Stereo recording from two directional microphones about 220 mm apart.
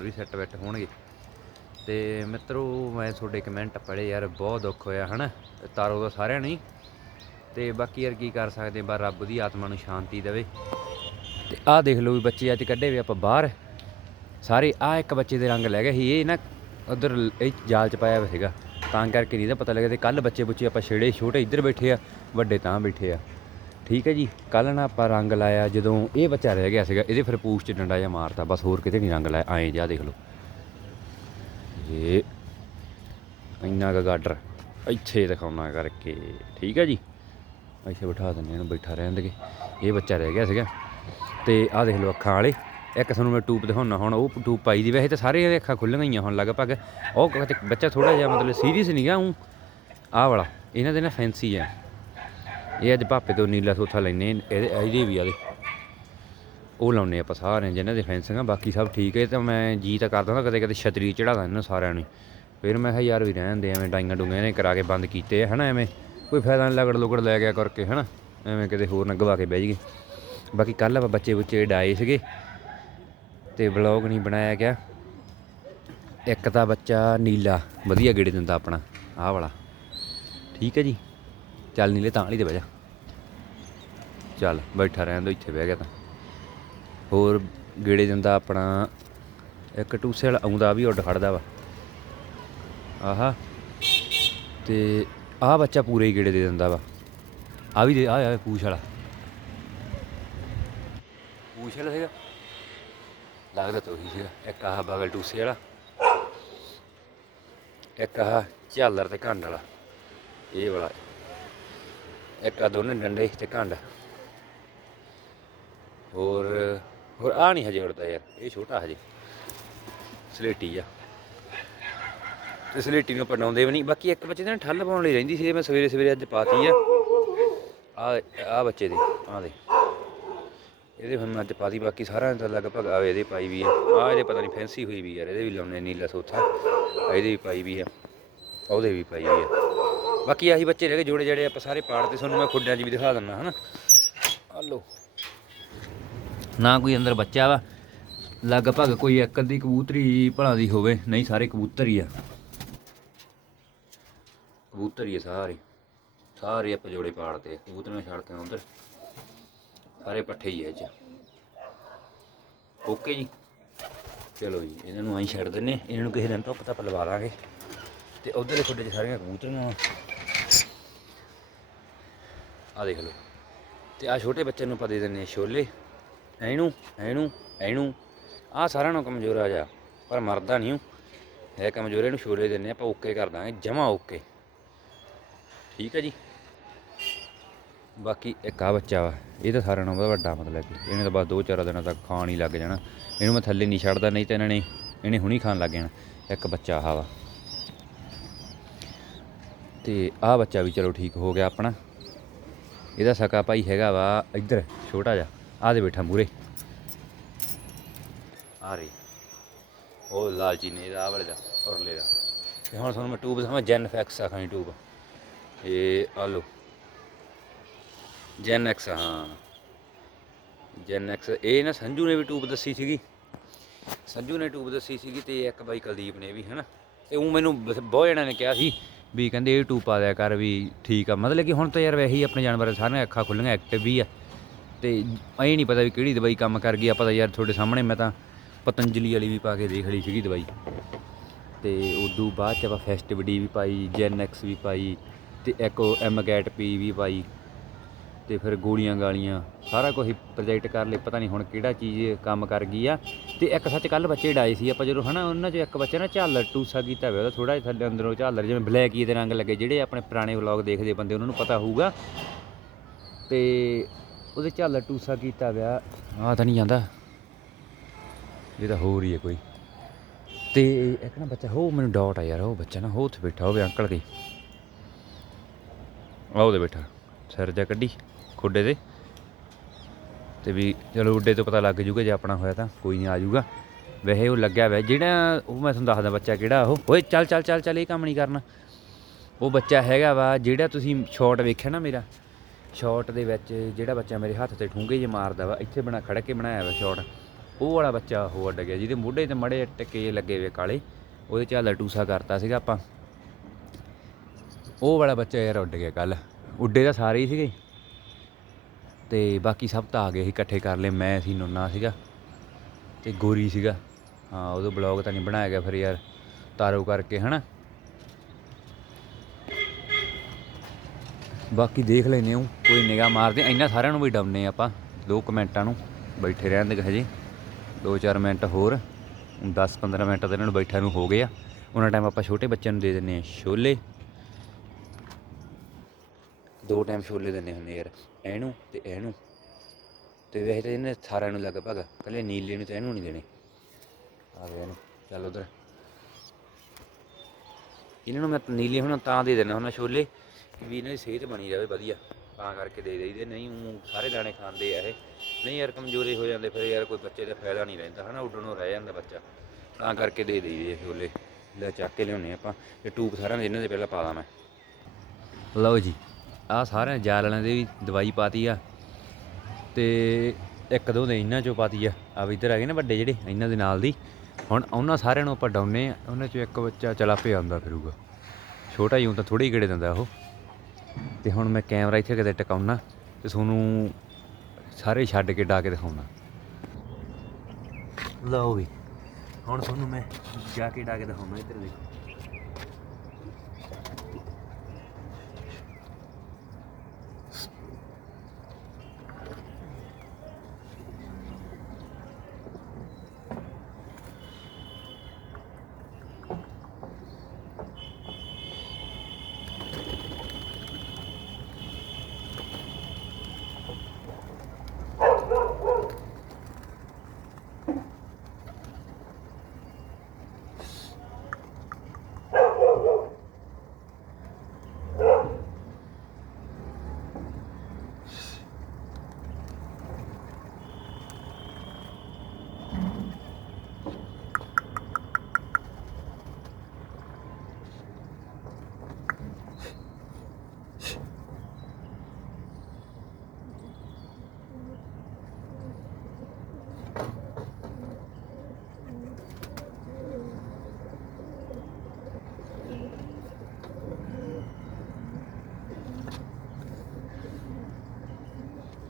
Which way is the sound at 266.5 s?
30° right (ahead or behind).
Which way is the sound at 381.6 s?
5° left (ahead or behind).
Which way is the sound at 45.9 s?
5° left (ahead or behind).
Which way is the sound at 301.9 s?
15° right (ahead or behind).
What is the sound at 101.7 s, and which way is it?
Speech, 10° right (ahead or behind).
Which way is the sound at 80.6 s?
5° right (ahead or behind).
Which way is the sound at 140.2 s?
5° right (ahead or behind).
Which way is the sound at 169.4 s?
40° left (ahead or behind).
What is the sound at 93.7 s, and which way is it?
Vehicle, 50° right (ahead or behind).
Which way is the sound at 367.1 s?
Centre (ahead or behind).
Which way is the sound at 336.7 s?
5° left (ahead or behind).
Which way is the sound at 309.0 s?
10° left (ahead or behind).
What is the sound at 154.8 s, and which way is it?
Speech, 5° left (ahead or behind).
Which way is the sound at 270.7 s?
15° left (ahead or behind).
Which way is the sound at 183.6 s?
5° left (ahead or behind).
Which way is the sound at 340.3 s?
5° left (ahead or behind).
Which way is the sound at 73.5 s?
Centre (ahead or behind).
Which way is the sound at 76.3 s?
10° right (ahead or behind).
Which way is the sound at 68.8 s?
10° left (ahead or behind).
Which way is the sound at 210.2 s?
Centre (ahead or behind).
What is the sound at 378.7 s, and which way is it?
Speech, 5° left (ahead or behind).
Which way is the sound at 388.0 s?
50° left (ahead or behind).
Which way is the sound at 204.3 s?
10° left (ahead or behind).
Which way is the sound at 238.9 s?
20° right (ahead or behind).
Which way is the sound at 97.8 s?
10° right (ahead or behind).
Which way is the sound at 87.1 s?
15° right (ahead or behind).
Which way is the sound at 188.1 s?
5° left (ahead or behind).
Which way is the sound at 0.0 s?
10° right (ahead or behind).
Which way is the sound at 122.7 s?
10° right (ahead or behind).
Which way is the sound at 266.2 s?
50° right (ahead or behind).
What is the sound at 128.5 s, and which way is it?
Speech, centre (ahead or behind).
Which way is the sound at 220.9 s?
5° left (ahead or behind).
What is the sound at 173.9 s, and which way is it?
Speech, centre (ahead or behind).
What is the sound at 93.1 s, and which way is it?
Speech, 25° right (ahead or behind).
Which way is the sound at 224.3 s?
10° right (ahead or behind).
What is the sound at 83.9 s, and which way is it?
Speech, 10° right (ahead or behind).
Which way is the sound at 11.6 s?
20° right (ahead or behind).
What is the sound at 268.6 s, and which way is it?
Speech, 5° right (ahead or behind).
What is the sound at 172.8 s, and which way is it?
Speech, 5° left (ahead or behind).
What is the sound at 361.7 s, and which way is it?
Speech, 10° left (ahead or behind).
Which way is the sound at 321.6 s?
10° left (ahead or behind).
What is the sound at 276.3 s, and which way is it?
Speech, centre (ahead or behind).